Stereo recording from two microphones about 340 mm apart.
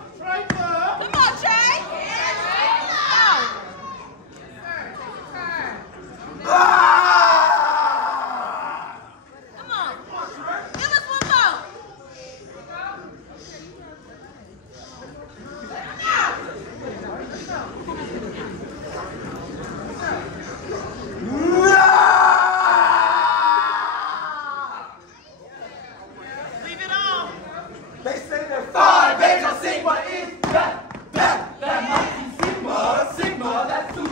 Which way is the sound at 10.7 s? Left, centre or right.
Left.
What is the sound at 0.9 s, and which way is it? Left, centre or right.
Chatter, left.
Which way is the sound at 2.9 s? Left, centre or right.
Centre.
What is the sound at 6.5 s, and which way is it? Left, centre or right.
Screaming, centre.